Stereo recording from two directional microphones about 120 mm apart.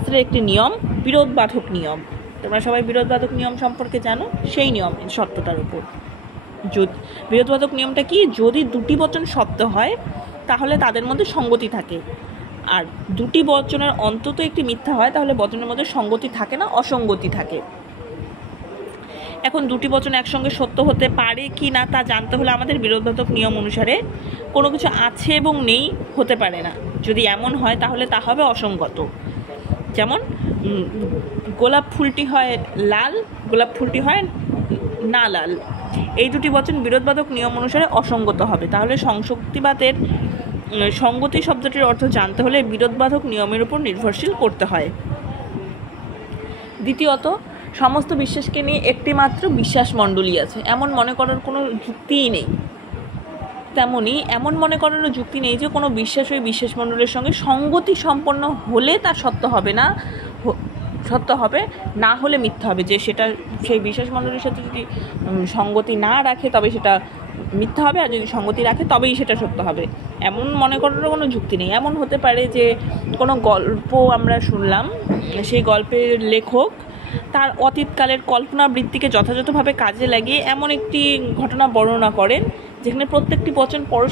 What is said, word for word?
একটি নিয়ম, বিরোধবাধক নিয়ম। তোমরা সবাই বিরোধবাধক নিয়ম সম্পর্কে জানো, সেই নিয়ম সত্যতার উপর। যদি বিরোধবাধক নিয়মটা কি, যদি দুটি বচন শব্দ হয় তাহলে তাদের মধ্যে সঙ্গতি থাকে, আর দুটি বচনের অন্তত একটি মিথ্যা হয় তাহলে বচনের মধ্যে সঙ্গতি থাকে না, অসঙ্গতি থাকে। এখন দুটি বচন একসঙ্গে সত্য হতে পারে কি না তা জানতে হলে আমাদের বিরোধবাধক নিয়ম অনুসারে কোনো কিছু আছে এবং নেই হতে পারে না। যদি এমন হয় তাহলে তা হবে অসঙ্গত। যেমন গোলাপ ফুলটি হয় লাল, গোলাপ ফুলটি হয় না লাল, এই দুটি বচন বিরোধবাধক নিয়ম অনুসারে অসঙ্গত হবে। তাহলে সংসক্তিবাদের সঙ্গতি শব্দটির অর্থ জানতে হলে বিরোধবাধক নিয়মের উপর নির্ভরশীল করতে হয়। দ্বিতীয়ত, সমস্ত বিশ্বাসকে নিয়ে একটি মাত্র বিশ্বাস মণ্ডলী আছে, এমন মনে করার কোনো যুক্তিই নেই। তেমনি এমন মনে করারও যুক্তি নেই যে কোনো বিশ্বাস ওই বিশ্বাস মণ্ডলের সঙ্গে সঙ্গতি সম্পন্ন হলে তা সত্য হবে না, সত্য হবে না হলে মিথ্যা হবে। যে সেটা সেই বিশ্বাস মণ্ডলের সাথে যদি সঙ্গতি না রাখে তবে সেটা মিথ্যা হবে, আর যদি সঙ্গতি রাখে তবেই সেটা সত্য হবে। এমন মনে করারও কোনো যুক্তি নেই। এমন হতে পারে যে কোনো গল্প আমরা শুনলাম, সেই গল্পের লেখক তার অতীতকালের কল্পনাবৃত্তিকে যথাযথভাবে কাজে লাগিয়ে এমন একটি ঘটনা বর্ণনা করেন যেখানে প্রত্যেকটি বচন পরস্পর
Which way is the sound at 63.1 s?
55° right (ahead or behind).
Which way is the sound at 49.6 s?
45° right (ahead or behind).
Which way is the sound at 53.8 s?
45° right (ahead or behind).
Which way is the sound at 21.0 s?
85° right.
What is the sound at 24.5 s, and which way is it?
Speech, 55° right (ahead or behind).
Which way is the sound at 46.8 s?
55° right (ahead or behind).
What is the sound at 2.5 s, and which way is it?
Speech, 80° right.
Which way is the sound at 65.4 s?
40° right (ahead or behind).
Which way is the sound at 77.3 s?
65° right (ahead or behind).